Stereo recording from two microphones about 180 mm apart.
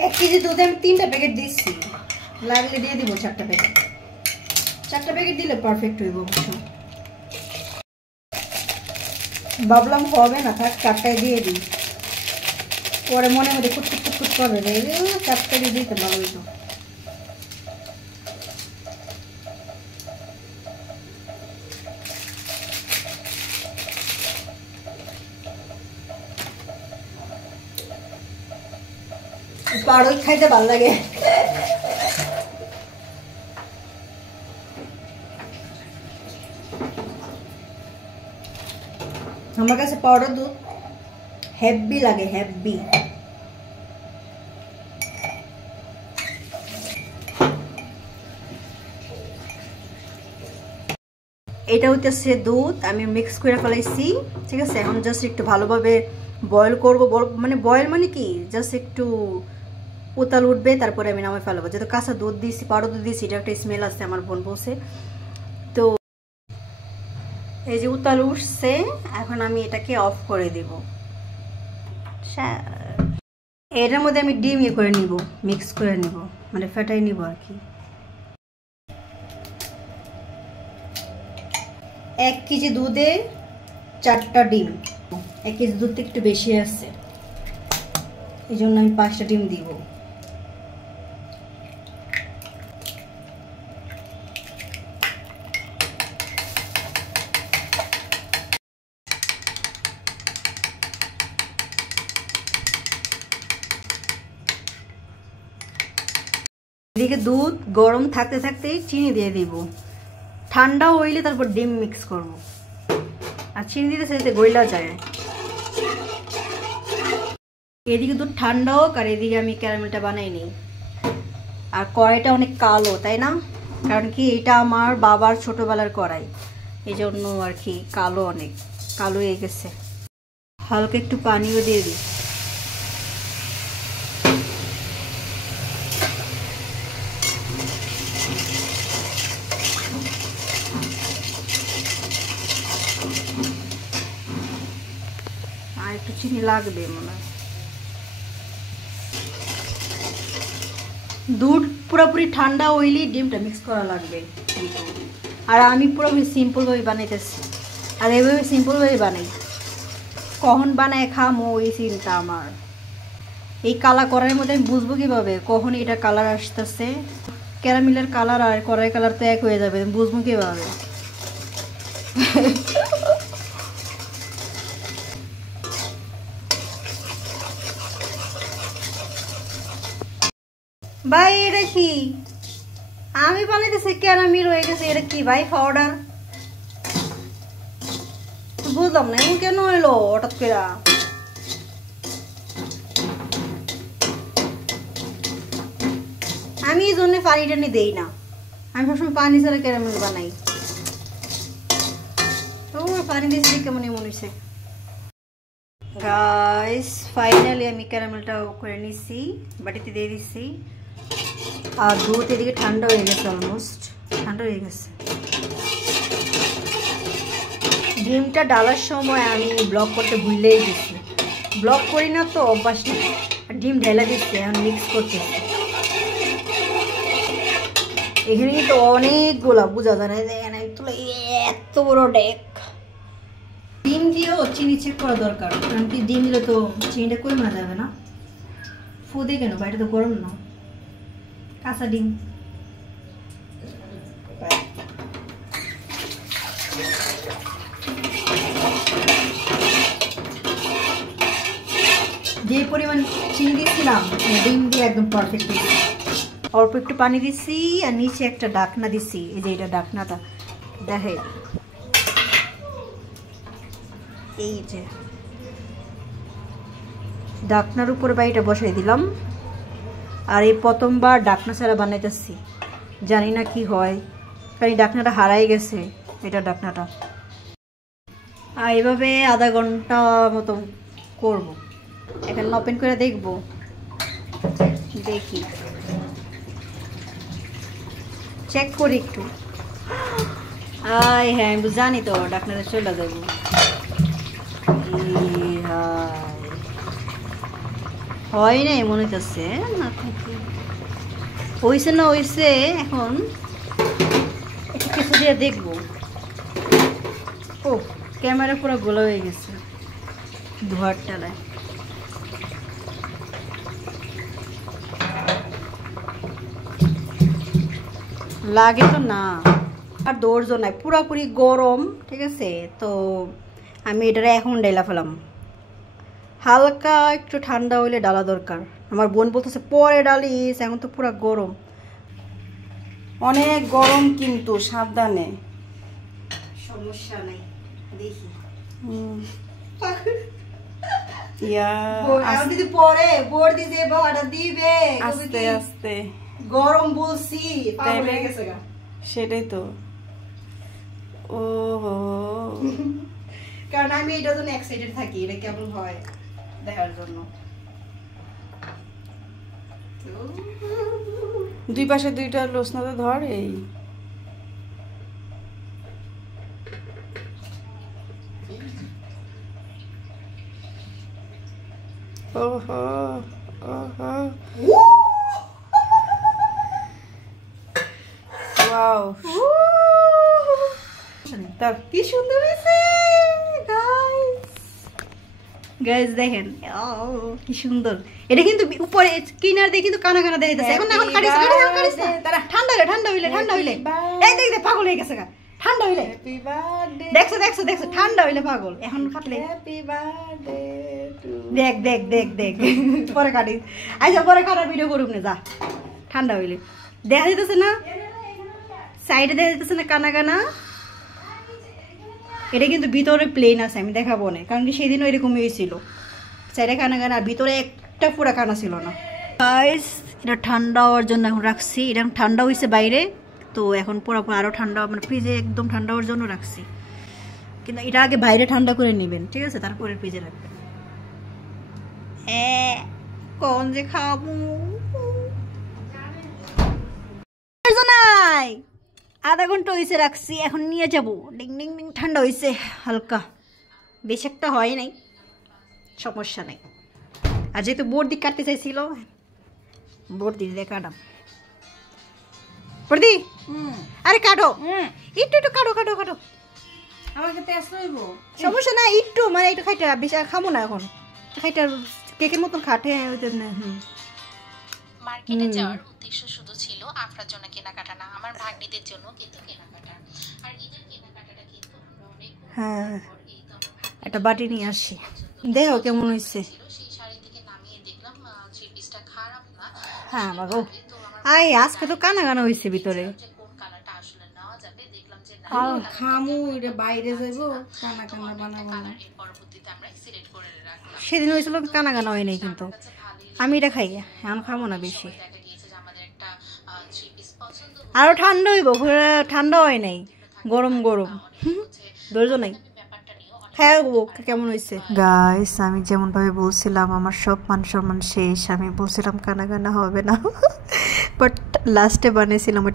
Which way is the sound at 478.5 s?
25° left (ahead or behind).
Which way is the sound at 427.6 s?
5° left (ahead or behind).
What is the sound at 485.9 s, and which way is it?
Speech, 55° left (ahead or behind).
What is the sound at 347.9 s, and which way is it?
A woman's voice, 10° left (ahead or behind).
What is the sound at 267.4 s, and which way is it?
A woman's voice, 10° right (ahead or behind).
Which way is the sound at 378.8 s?
10° right (ahead or behind).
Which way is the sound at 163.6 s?
Centre (ahead or behind).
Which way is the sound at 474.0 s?
15° right (ahead or behind).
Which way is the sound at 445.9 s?
5° left (ahead or behind).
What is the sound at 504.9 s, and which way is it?
Speech, 25° right (ahead or behind).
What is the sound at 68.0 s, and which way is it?
A woman's voice, 10° right (ahead or behind).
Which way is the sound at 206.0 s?
Centre (ahead or behind).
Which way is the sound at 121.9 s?
20° left (ahead or behind).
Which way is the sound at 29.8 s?
20° left (ahead or behind).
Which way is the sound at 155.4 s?
10° left (ahead or behind).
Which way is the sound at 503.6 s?
10° right (ahead or behind).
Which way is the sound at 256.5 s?
5° right (ahead or behind).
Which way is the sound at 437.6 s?
10° right (ahead or behind).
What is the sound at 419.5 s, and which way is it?
A woman's voice, 5° left (ahead or behind).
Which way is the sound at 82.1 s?
20° left (ahead or behind).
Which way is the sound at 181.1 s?
10° right (ahead or behind).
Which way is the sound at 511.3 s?
30° right (ahead or behind).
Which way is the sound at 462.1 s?
15° right (ahead or behind).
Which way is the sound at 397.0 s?
5° right (ahead or behind).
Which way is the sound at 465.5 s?
5° left (ahead or behind).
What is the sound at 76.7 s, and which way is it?
A woman's voice, 5° right (ahead or behind).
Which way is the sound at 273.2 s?
10° right (ahead or behind).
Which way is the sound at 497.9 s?
10° right (ahead or behind).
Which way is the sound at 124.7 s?
15° left (ahead or behind).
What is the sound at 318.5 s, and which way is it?
A woman's voice, centre (ahead or behind).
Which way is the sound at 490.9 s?
10° right (ahead or behind).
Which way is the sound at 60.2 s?
10° right (ahead or behind).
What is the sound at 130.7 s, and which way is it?
Speech, 15° right (ahead or behind).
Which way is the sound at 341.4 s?
5° left (ahead or behind).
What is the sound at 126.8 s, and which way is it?
Speech, centre (ahead or behind).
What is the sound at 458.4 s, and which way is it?
Speech, 15° right (ahead or behind).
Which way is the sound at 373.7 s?
Centre (ahead or behind).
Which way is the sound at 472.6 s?
15° right (ahead or behind).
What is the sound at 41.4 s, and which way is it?
A woman's voice, 15° left (ahead or behind).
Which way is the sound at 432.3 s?
10° left (ahead or behind).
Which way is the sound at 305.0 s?
5° left (ahead or behind).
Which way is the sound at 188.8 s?
5° right (ahead or behind).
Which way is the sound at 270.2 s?
15° right (ahead or behind).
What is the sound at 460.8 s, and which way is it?
Music, 10° left (ahead or behind).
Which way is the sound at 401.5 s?
5° right (ahead or behind).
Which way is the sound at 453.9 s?
5° left (ahead or behind).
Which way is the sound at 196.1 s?
Centre (ahead or behind).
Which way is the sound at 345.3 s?
5° left (ahead or behind).